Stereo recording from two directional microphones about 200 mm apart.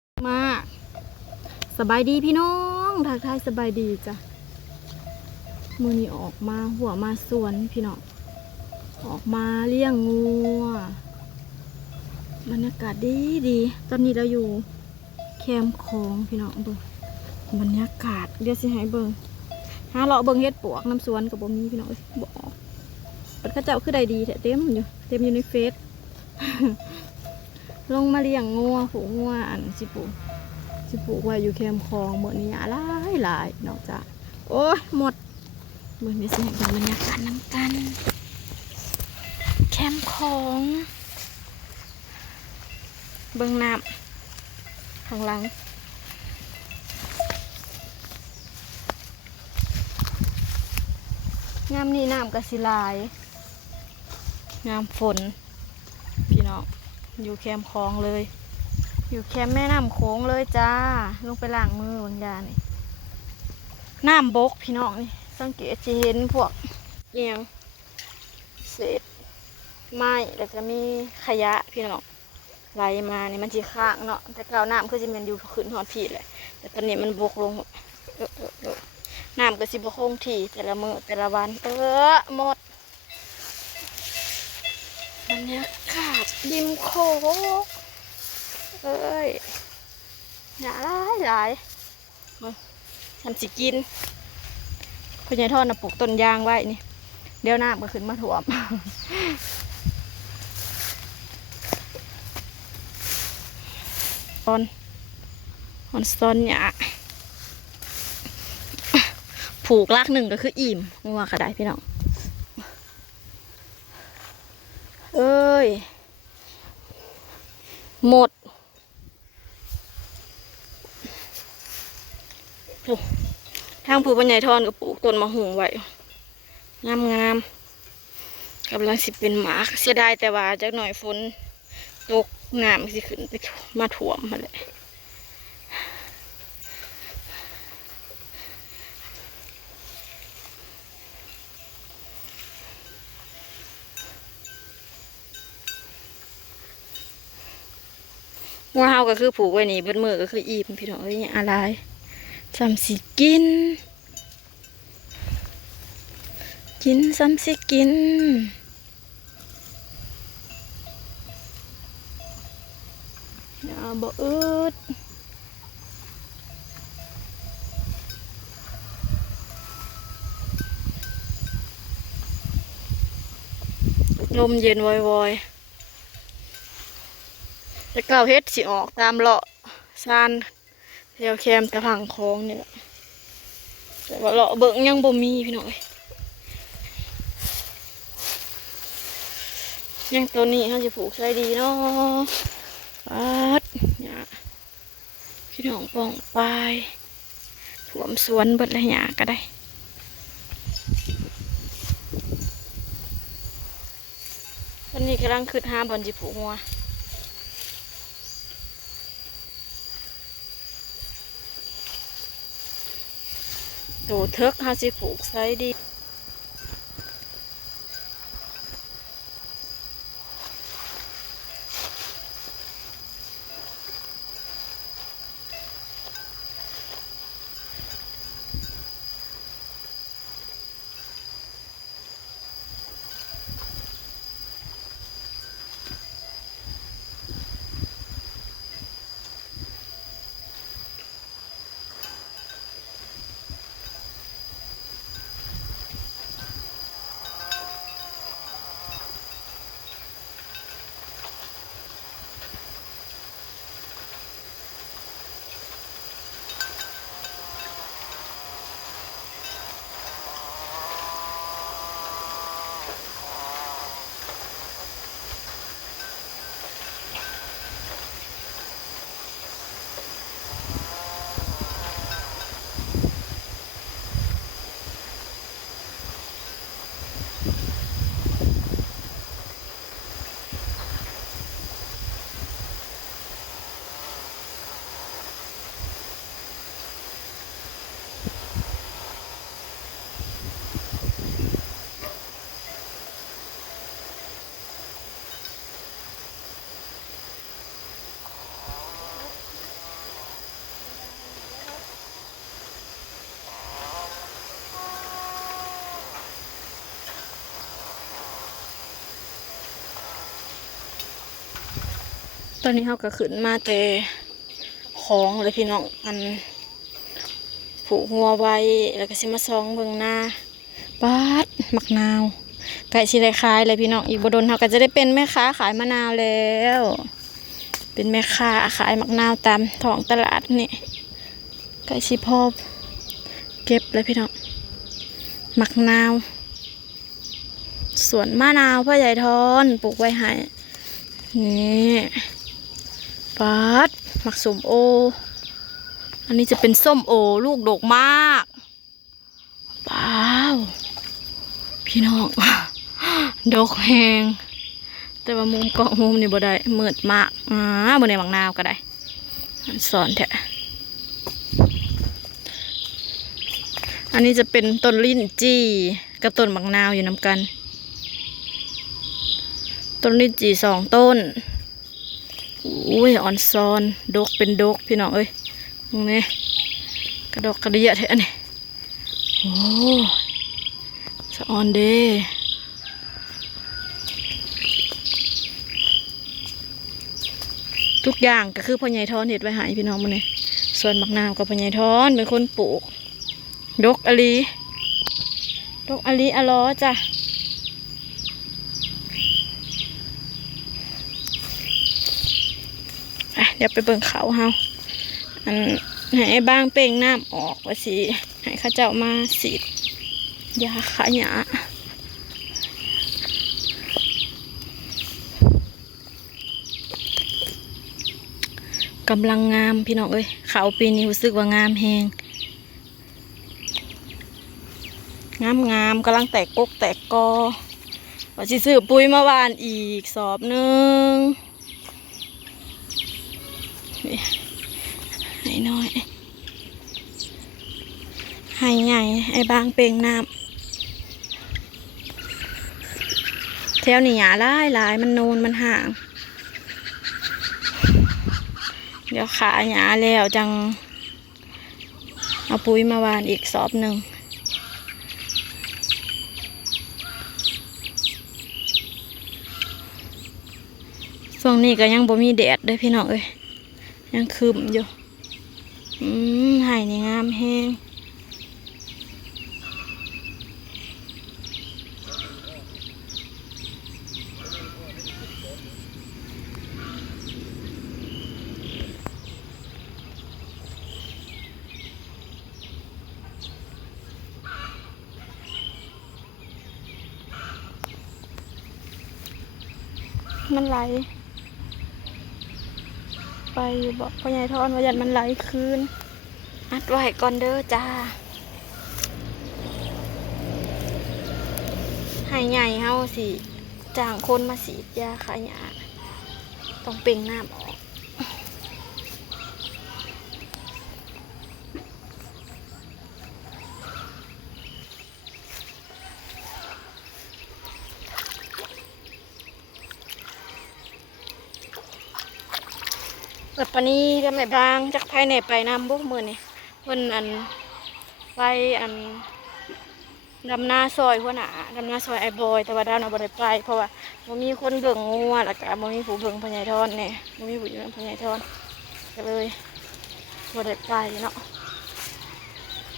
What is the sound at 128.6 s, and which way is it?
Speech, 20° right (ahead or behind).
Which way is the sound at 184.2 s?
30° right (ahead or behind).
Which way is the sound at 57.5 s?
15° left (ahead or behind).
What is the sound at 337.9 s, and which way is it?
Speech, 5° right (ahead or behind).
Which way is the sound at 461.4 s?
5° right (ahead or behind).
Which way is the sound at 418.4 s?
20° right (ahead or behind).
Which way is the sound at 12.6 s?
Centre (ahead or behind).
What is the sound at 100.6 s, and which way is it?
Boat, 5° left (ahead or behind).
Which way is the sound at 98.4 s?
15° left (ahead or behind).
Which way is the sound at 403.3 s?
20° right (ahead or behind).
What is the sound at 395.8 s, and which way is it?
Speech, 20° right (ahead or behind).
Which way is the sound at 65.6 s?
5° right (ahead or behind).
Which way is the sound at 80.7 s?
20° left (ahead or behind).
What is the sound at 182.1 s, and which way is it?
Speech, 35° right (ahead or behind).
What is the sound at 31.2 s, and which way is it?
Speech, 10° right (ahead or behind).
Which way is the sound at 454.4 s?
50° right (ahead or behind).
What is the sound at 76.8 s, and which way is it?
Speech, 10° left (ahead or behind).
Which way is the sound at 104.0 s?
Centre (ahead or behind).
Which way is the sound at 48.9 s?
5° left (ahead or behind).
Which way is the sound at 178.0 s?
25° right (ahead or behind).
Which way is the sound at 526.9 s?
Centre (ahead or behind).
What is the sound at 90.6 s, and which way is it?
Speech, 10° left (ahead or behind).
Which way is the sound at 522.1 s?
Centre (ahead or behind).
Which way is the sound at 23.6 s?
5° right (ahead or behind).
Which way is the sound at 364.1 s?
15° right (ahead or behind).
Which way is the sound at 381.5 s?
Centre (ahead or behind).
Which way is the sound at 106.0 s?
Centre (ahead or behind).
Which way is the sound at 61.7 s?
15° left (ahead or behind).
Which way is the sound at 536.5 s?
Centre (ahead or behind).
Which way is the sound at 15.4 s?
Centre (ahead or behind).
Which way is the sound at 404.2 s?
5° right (ahead or behind).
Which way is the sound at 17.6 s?
15° right (ahead or behind).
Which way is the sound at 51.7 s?
5° left (ahead or behind).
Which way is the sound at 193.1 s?
30° right (ahead or behind).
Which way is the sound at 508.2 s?
Centre (ahead or behind).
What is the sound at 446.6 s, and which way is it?
Bird, 55° right (ahead or behind).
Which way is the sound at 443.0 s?
50° right (ahead or behind).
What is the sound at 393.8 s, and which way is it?
Speech, 10° right (ahead or behind).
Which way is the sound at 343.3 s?
5° right (ahead or behind).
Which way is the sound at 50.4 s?
Centre (ahead or behind).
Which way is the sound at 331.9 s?
25° right (ahead or behind).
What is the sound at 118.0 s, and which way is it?
Speech, 25° left (ahead or behind).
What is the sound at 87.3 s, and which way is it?
Speech, centre (ahead or behind).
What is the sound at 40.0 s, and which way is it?
Speech, 5° left (ahead or behind).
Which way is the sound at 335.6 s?
Centre (ahead or behind).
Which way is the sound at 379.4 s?
10° left (ahead or behind).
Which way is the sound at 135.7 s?
10° right (ahead or behind).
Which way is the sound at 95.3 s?
20° left (ahead or behind).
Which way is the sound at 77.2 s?
25° left (ahead or behind).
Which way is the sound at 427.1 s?
5° left (ahead or behind).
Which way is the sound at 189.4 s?
5° right (ahead or behind).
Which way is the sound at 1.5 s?
10° right (ahead or behind).